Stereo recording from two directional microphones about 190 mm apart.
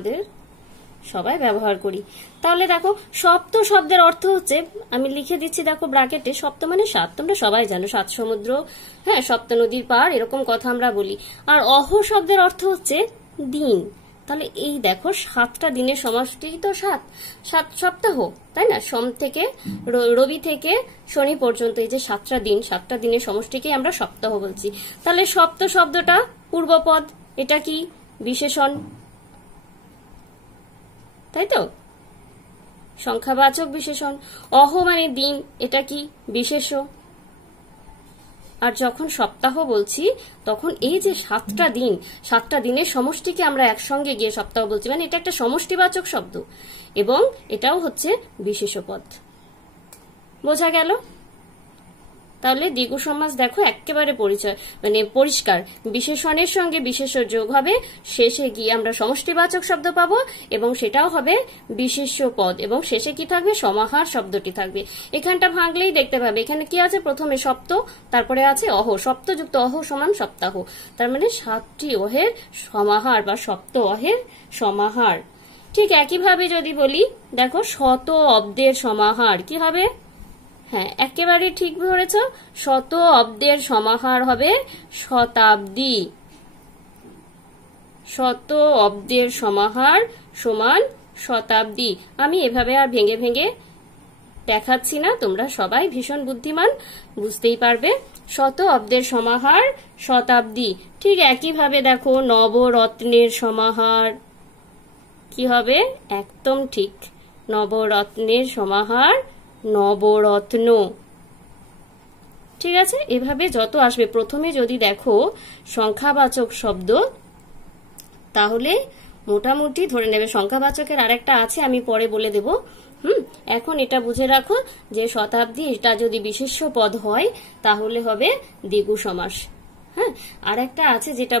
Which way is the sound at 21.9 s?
30° left (ahead or behind).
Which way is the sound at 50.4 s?
30° left (ahead or behind).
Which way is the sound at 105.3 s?
30° left (ahead or behind).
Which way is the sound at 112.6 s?
30° left (ahead or behind).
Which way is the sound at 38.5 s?
25° left (ahead or behind).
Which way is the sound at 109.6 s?
30° left (ahead or behind).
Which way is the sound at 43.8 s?
25° left (ahead or behind).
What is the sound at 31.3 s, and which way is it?
A woman's voice, 30° left (ahead or behind).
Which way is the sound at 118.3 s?
40° left (ahead or behind).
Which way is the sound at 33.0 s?
30° left (ahead or behind).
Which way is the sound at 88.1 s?
30° left (ahead or behind).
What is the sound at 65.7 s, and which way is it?
A woman's voice, 25° left (ahead or behind).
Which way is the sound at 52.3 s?
25° left (ahead or behind).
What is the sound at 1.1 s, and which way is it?
A woman's voice, 35° left (ahead or behind).